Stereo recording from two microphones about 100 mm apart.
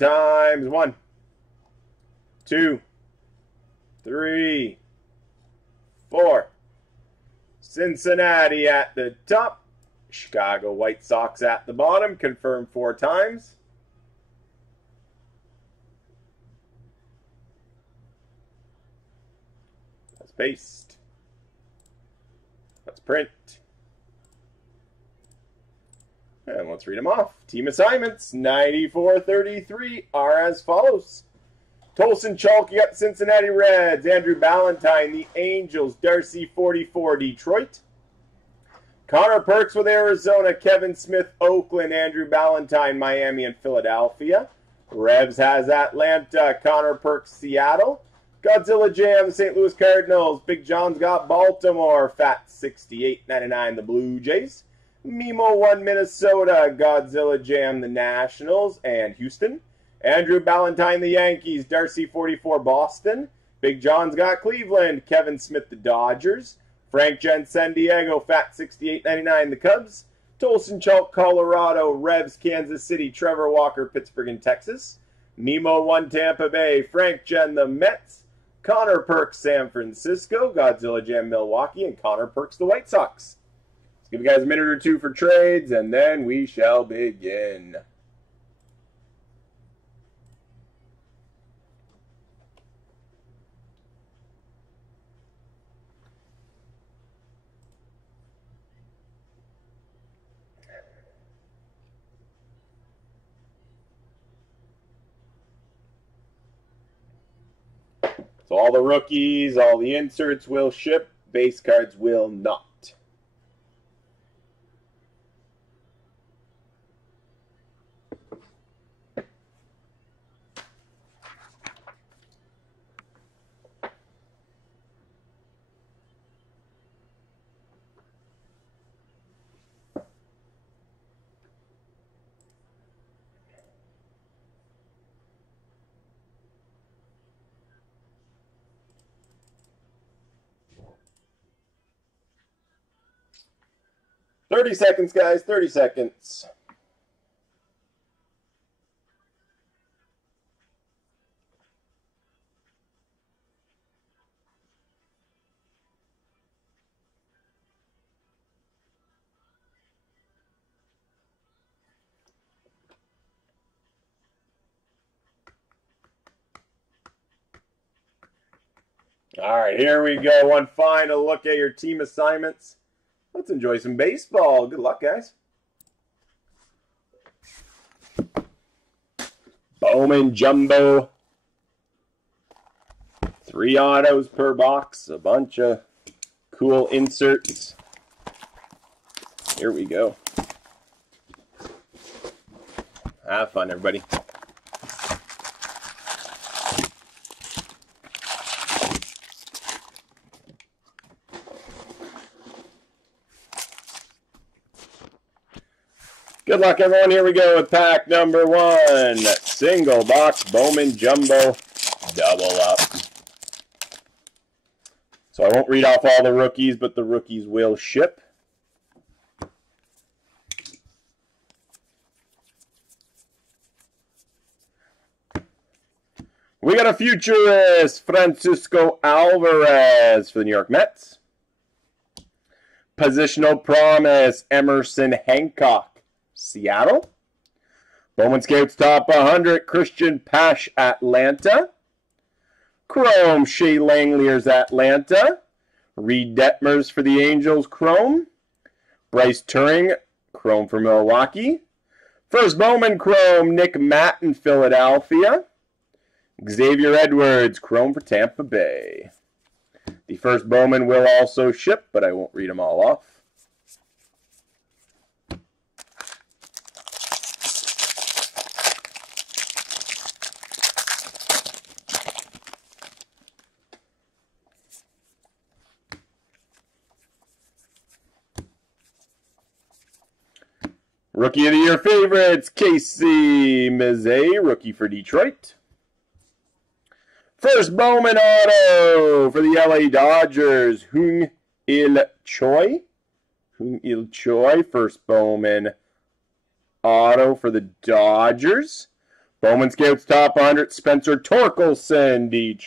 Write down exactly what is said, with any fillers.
times one, two, three, four. Cincinnati at the top. Chicago White Sox at the bottom. Confirmed four times. Let's paste. Let's print. And let's read them off. Team assignments, ninety-four thirty-three are as follows. Tolson Chalk, you got Cincinnati Reds. Andrew Ballantyne, the Angels. Darcy, forty-four, Detroit. Connor Perks with Arizona. Kevin Smith, Oakland. Andrew Ballantyne, Miami and Philadelphia. Revs has Atlanta. Connor Perks, Seattle. Godzilla Jam, the Saint Louis Cardinals. Big John's got Baltimore. Fat, sixty-eight ninety-nine, the Blue Jays. Mimo one, Minnesota. Godzilla Jam, the Nationals and Houston. Andrew Ballantyne, the Yankees. Darcy, forty-four, Boston. Big John's got Cleveland. Kevin Smith, the Dodgers. Frank Jen, San Diego. Fat, sixty-eight ninety-nine, the Cubs. Tolson Chalk, Colorado. Revs, Kansas City. Trevor Walker, Pittsburgh and Texas. Mimo one, Tampa Bay. Frank Jen, the Mets. Connor Perks, San Francisco. Godzilla Jam, Milwaukee. And Connor Perks, the White Sox. Give you guys a minute or two for trades, and then we shall begin. So all the rookies, all the inserts will ship. Base cards will not. thirty seconds, guys. thirty seconds. All right, here we go. One final look at your team assignments. Let's enjoy some baseball. Good luck, guys. Bowman Jumbo. Three autos per box. A bunch of cool inserts. Here we go. Have fun, everybody. Good luck, everyone. Here we go with pack number one. Single box Bowman Jumbo double up. So I won't read off all the rookies, but the rookies will ship. We got a futurist, Francisco Alvarez for the New York Mets. Positional promise, Emerson Hancock. Seattle. Bowman Scouts top one hundred, Christian Pash, Atlanta. Chrome, Shea Langeliers, Atlanta. Reed Detmers for the Angels, Chrome. Bryce Turing, Chrome for Milwaukee. First Bowman Chrome, Nick Matten, Philadelphia. Xavier Edwards, Chrome for Tampa Bay. The first Bowman will also ship, but I won't read them all off. Rookie of the Year favorites, Casey Mize, rookie for Detroit. First Bowman auto for the L A Dodgers, Hung Il Choi. Hung Il Choi, first Bowman auto for the Dodgers. Bowman Scouts top one hundred, Spencer Torkelson, Detroit.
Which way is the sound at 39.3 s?
25° left (ahead or behind).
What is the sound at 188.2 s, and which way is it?
Walk, 5° left (ahead or behind).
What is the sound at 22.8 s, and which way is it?
Clicking, 20° left (ahead or behind).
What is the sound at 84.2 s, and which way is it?
Speech, 15° right (ahead or behind).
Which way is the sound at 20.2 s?
15° left (ahead or behind).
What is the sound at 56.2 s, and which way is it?
Speech, 5° left (ahead or behind).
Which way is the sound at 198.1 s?
5° left (ahead or behind).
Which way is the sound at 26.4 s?
20° left (ahead or behind).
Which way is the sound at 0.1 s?
30° left (ahead or behind).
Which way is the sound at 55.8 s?
30° left (ahead or behind).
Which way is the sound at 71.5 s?
25° left (ahead or behind).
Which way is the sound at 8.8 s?
Centre (ahead or behind).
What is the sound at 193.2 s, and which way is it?
A man's voice, centre (ahead or behind).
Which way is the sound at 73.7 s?
25° left (ahead or behind).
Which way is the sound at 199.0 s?
5° left (ahead or behind).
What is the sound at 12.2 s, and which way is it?
Speech, 10° left (ahead or behind).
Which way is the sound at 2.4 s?
20° left (ahead or behind).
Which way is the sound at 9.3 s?
30° left (ahead or behind).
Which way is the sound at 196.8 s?
10° left (ahead or behind).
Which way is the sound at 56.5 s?
25° left (ahead or behind).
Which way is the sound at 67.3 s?
30° left (ahead or behind).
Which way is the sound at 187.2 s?
10° left (ahead or behind).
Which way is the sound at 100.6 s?
25° right (ahead or behind).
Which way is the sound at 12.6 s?
15° left (ahead or behind).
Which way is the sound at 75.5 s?
15° left (ahead or behind).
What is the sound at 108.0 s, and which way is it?
Speech, centre (ahead or behind).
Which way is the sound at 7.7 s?
25° left (ahead or behind).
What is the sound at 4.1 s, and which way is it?
Speech, 30° left (ahead or behind).